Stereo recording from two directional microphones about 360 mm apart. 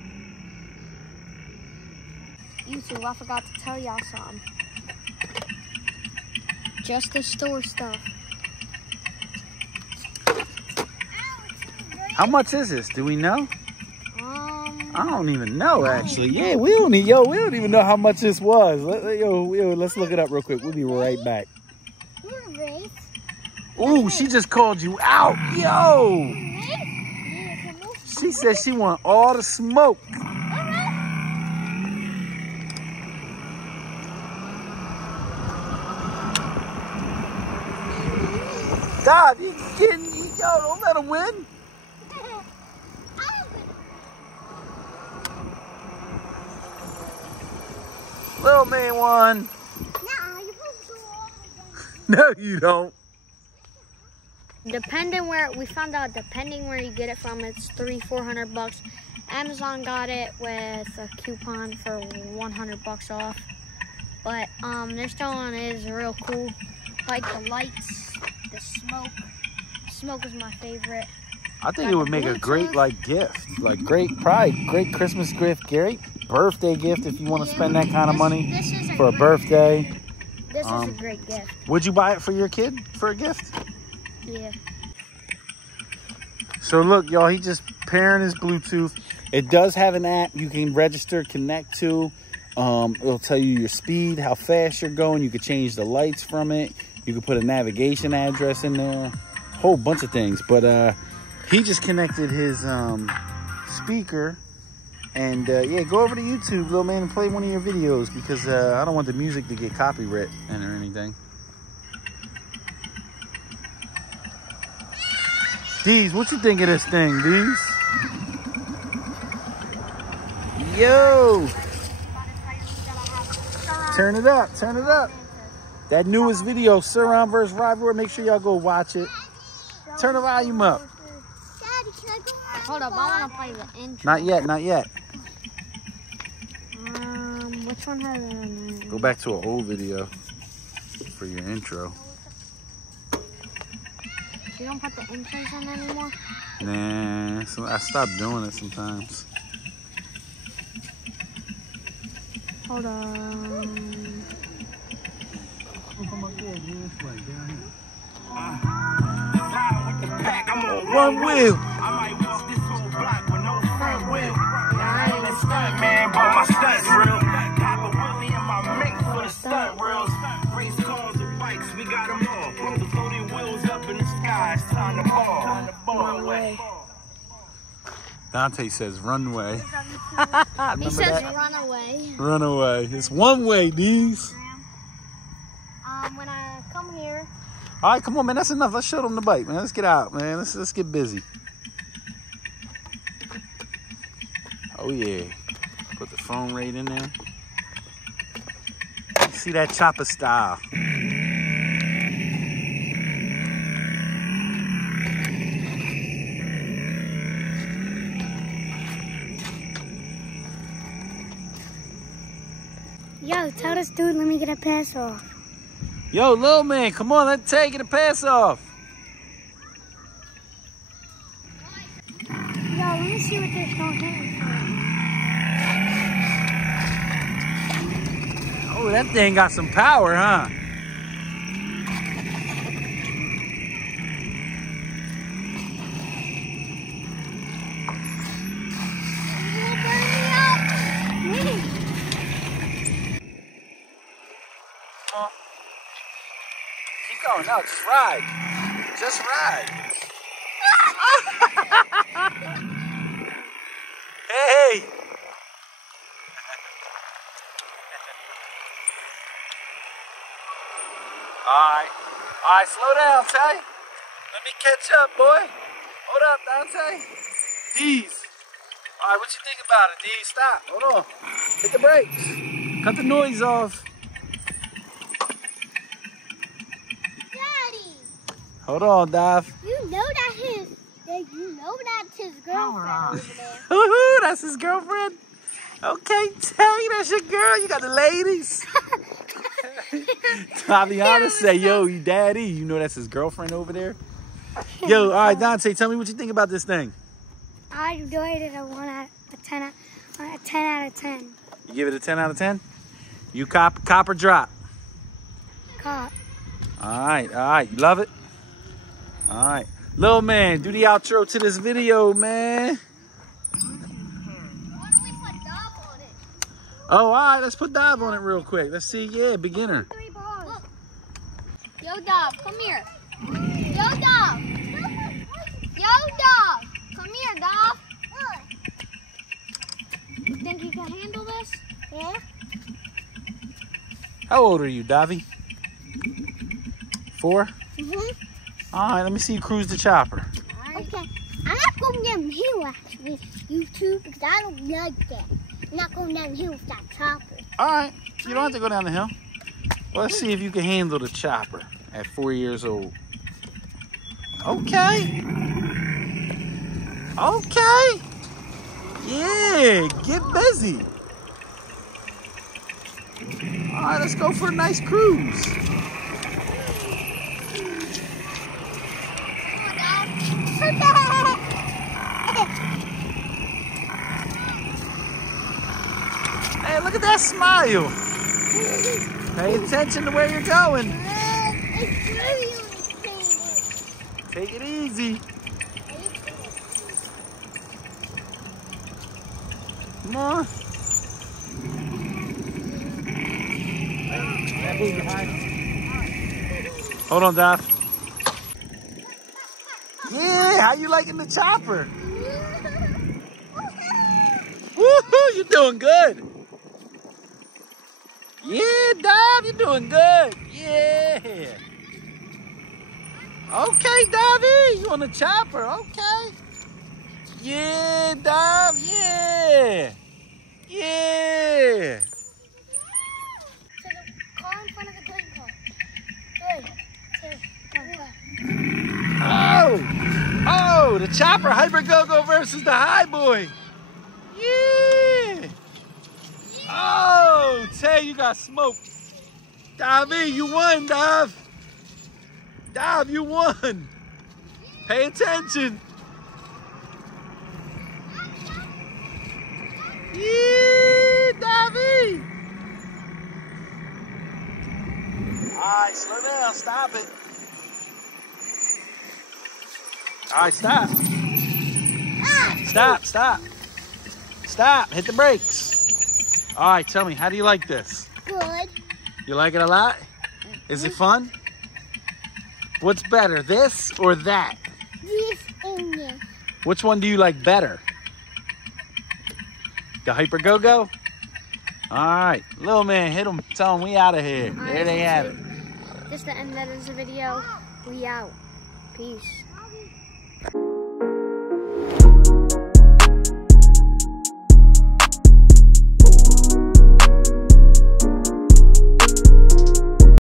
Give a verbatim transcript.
YouTube, I forgot to tell y'all something. Just the store stuff. How much is this? Do we know? Um, I don't even know, actually. Yeah, we don't need, yo, we don't even know how much this was. Let, yo, yo, let's look it up real quick. We'll be right back. Ooh, she just called you out. Yo! She said she want all the smoke. God, you kidding me? Yo, don't let him win. Little man won. No, you don't. Depending where we found out, depending where you get it from, it's three, four hundred bucks. Amazon got it with a coupon for one hundred bucks off. But um, this one is real cool. Like the lights, the smoke. Smoke is my favorite. I think got it would make Bluetooth. a great like gift, like great pride, great Christmas gift, Gary. Birthday gift if you want to yeah, spend that kind of this, money this a for a birthday. This um, is a great gift. Would you buy it for your kid for a gift? Yeah. So look, y'all, he just pairing his Bluetooth. It does have an app you can register, connect to. Um, it'll tell you your speed, how fast you're going. You can change the lights from it. You can put a navigation address in there. A whole bunch of things. But uh, he just connected his um, speaker. And uh, yeah, go over to YouTube, little man, and play one of your videos because uh, I don't want the music to get copyright in or anything. Deez, what you think of this thing, Deez? Yo! Turn it up, turn it up. That newest video, Surround versus Rival, make sure y'all go watch it. Turn the volume up. Daddy, can I go on? Hold up, I want to play the intro. Not yet, not yet. Um, which one has it on there? Go back to an old video for your intro. You don't put the intros in anymore? Nah, so I stopped doing it sometimes. Hold on. One wheel. I might walk this whole block with no front wheel. I ain't a stunt man, but my stunt's real. Papa Willie and my mix for the stunt reels. Race cars and bikes, we got them all. Put the floating wheels up in the sky, it's time to ball. Time to ball away. Dante says runway. He says that? run away. Run away. It's one way, Deez. Um, when I come here. All right, come on, man. That's enough. Let's show them the bike, man. Let's get out, man. Let's let's get busy. Oh yeah. Put the phone right in there. See that chopper style. Yo, tell this dude, let me get a pass off. Yo, little man, come on, let's take it a pass off. Yo, let me see what they're talking about. Oh, that thing got some power, huh? Keep going, no, just ride. Just ride. Hey! Alright. Alright, slow down, Tay. Let me catch up, boy. Hold up, Dante. Deez. Alright, what you think about it, Deez? Stop. Hold on. Hit the brakes. Cut the noise off. Daddy. Hold on, Dive. You know that his, you know that's his girlfriend over there. Woohoo, that's his girlfriend? Okay, Tay, that's your girl. You got the ladies. Taviana say, yo, you daddy. You know that's his girlfriend over there? Yo, all right, Dante, tell me what you think about this thing. I enjoyed it a one out a ten out a ten out of ten. You give it a ten out of ten? You cop cop or drop? Cop. All right, all right. You love it? All right. Little man, do the outro to this video, man. Why don't we put Dive on it? Oh, all right. Let's put Dive on it real quick. Let's see. Yeah, beginner. Three balls. Look. Yo, Dive, come here. Yo, Dive. Yo, Dive. Come here, Dive. You think you can handle this? Yeah. How old are you, Davy? Four? Mm-hmm. All right, let me see you cruise the chopper. All right. Okay. I'm not going down the hill, actually, you two, because I don't like that. I'm not going down the hill with that chopper. All right. You don't have to go down the hill. Well, let's see if you can handle the chopper at four years old. Okay. Okay. Yeah, get busy. All right, let's go for a nice cruise. Hey, look at that smile. Pay attention to where you're going. Take it easy. Come on. Hold on, Daph. Yeah, how you liking the chopper? Woohoo, you're doing good. Yeah, Dive, you're doing good. Yeah. Okay, Davey, you on the chopper, okay. Yeah, Dive, yeah. Yeah. So the car in front of the green car. Good. Oh, oh, the chopper, Hyper Go-Go versus the High Boy. Yeah. Oh, Tay, you got smoked. Davey, you won, Dive. Dive, you won. Pay attention. Yeah, Davey. All right, slow down. Stop it. All right, stop. Stop, stop. Stop. Hit the brakes. All right, tell me, how do you like this? Good. You like it a lot? Is it fun? What's better, this or that? This and this. Which one do you like better? The Hyper Go-Go? All right, little man, hit him. Tell him we out of here. All there right, they have it. This is the end of this video. We out. Peace.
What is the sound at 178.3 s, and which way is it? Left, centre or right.
Speech, centre.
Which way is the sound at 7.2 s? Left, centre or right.
Centre.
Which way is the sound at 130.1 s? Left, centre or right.
Centre.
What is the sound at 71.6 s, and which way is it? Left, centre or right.
Speech, centre.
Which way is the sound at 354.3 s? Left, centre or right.
Centre.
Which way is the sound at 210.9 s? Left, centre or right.
Centre.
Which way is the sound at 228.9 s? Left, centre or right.
Centre.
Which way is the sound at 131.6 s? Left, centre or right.
Left.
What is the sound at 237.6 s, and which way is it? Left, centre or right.
Mechanisms, centre.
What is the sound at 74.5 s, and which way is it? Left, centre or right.
Speech, centre.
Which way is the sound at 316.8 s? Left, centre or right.
Centre.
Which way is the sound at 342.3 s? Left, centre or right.
Centre.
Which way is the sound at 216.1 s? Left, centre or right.
Centre.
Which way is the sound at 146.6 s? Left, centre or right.
Centre.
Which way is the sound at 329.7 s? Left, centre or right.
Centre.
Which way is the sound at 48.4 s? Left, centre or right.
Centre.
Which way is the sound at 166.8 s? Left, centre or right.
Centre.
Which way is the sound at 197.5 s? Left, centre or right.
Centre.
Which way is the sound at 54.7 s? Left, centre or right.
Centre.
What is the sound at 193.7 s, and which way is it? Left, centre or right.
Cricket, centre.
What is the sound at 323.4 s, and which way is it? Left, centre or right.
Vehicle, centre.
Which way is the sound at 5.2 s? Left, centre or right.
Centre.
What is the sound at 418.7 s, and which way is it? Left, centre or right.
Speech, centre.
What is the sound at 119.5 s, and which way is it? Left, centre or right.
Cricket, left.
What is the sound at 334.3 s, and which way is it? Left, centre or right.
Speech, centre.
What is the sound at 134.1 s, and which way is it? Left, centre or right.
Speech, centre.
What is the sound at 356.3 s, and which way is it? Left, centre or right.
Vehicle, centre.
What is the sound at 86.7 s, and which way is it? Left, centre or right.
Speech, centre.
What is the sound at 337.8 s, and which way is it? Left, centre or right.
Cricket, centre.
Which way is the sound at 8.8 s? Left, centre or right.
Right.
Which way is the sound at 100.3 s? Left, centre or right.
Right.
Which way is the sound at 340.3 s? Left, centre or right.
Centre.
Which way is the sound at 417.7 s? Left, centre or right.
Centre.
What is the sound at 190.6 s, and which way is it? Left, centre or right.
Speech, centre.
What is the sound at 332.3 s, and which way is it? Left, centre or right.
Patter, centre.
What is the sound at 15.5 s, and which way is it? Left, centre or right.
Speech, centre.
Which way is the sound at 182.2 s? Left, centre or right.
Centre.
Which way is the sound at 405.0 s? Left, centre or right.
Centre.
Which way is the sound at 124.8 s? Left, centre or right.
Centre.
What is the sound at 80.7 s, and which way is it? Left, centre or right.
Speech, centre.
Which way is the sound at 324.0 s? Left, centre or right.
Centre.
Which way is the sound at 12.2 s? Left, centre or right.
Centre.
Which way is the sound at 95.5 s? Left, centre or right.
Centre.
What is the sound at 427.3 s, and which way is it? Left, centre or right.
Cricket, right.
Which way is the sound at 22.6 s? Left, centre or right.
Centre.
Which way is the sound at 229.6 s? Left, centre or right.
Centre.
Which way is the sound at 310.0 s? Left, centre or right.
Centre.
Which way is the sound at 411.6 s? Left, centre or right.
Centre.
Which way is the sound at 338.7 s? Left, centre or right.
Centre.